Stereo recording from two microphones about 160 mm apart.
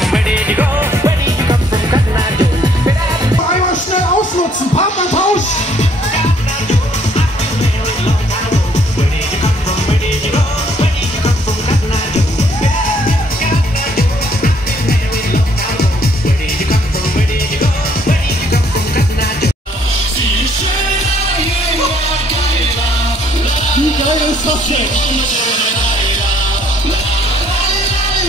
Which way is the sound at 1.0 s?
25° right (ahead or behind).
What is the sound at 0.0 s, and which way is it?
Music, 5° right (ahead or behind).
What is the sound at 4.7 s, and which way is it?
Music, 45° left (ahead or behind).